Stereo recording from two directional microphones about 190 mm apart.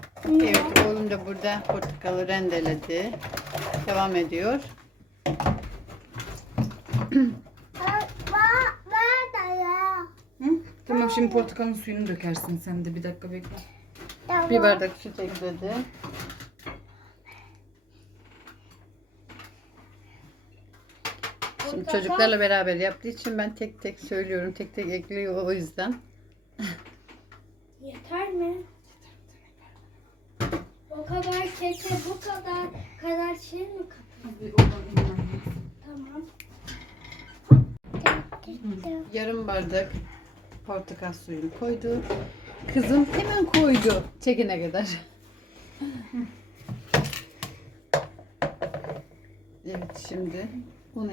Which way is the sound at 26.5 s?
25° right (ahead or behind).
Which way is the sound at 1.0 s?
5° right (ahead or behind).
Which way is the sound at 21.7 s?
25° right (ahead or behind).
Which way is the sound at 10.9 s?
65° right (ahead or behind).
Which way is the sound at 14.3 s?
25° right (ahead or behind).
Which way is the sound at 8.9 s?
30° right (ahead or behind).